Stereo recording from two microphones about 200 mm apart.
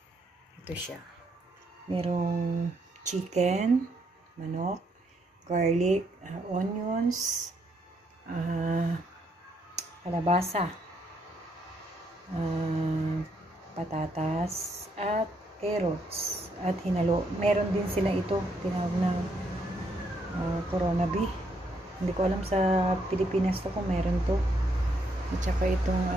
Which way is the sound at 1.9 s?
30° right (ahead or behind).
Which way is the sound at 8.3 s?
40° right (ahead or behind).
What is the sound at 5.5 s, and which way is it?
Speech, 35° right (ahead or behind).